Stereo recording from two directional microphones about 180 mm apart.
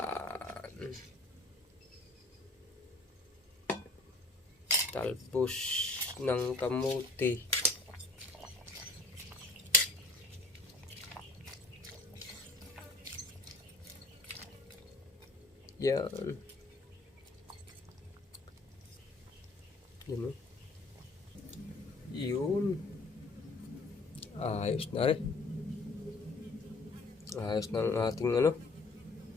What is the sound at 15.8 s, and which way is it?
Speech, 20° left (ahead or behind).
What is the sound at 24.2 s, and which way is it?
Speech, 35° left (ahead or behind).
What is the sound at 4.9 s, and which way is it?
Speech, 10° left (ahead or behind).